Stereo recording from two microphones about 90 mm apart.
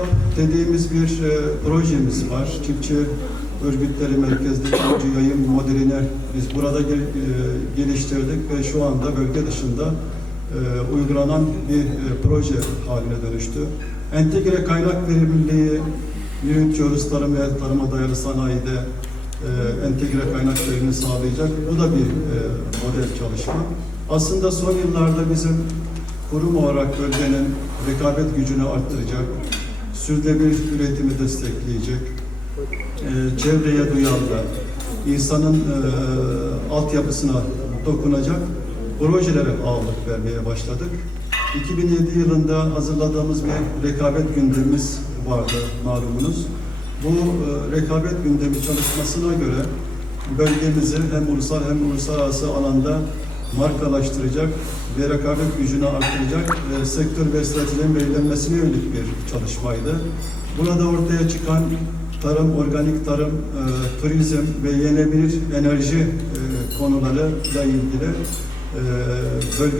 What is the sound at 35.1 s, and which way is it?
A man's voice, 5° left (ahead or behind).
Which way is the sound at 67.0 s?
5° left (ahead or behind).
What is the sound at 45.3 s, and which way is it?
Speech, 5° left (ahead or behind).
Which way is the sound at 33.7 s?
10° left (ahead or behind).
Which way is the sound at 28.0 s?
10° left (ahead or behind).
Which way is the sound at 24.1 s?
5° left (ahead or behind).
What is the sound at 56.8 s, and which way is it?
A man's voice, 10° left (ahead or behind).